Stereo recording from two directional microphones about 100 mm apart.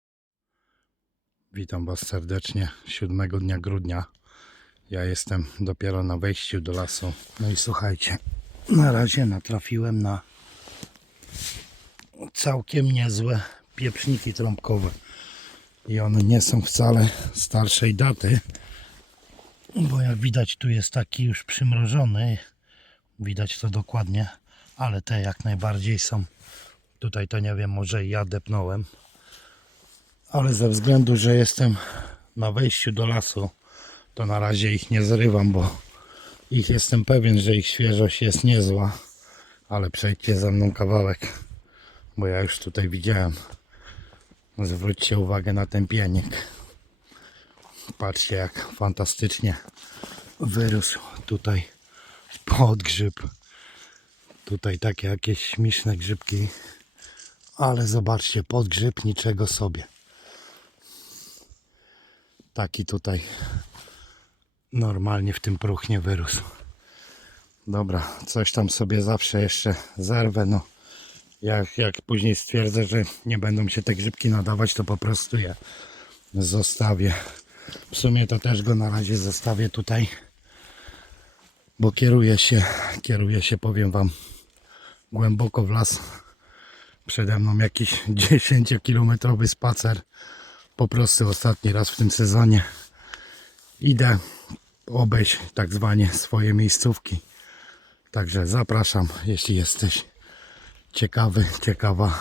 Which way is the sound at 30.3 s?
20° left (ahead or behind).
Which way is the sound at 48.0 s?
35° left (ahead or behind).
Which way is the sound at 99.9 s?
40° left (ahead or behind).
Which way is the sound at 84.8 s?
50° left (ahead or behind).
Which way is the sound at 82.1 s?
55° left (ahead or behind).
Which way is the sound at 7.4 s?
45° left (ahead or behind).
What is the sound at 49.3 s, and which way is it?
Speech, 35° left (ahead or behind).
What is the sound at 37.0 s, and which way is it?
Speech, 90° left.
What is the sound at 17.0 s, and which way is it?
Speech, 60° left (ahead or behind).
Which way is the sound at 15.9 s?
35° left (ahead or behind).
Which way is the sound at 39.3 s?
25° left (ahead or behind).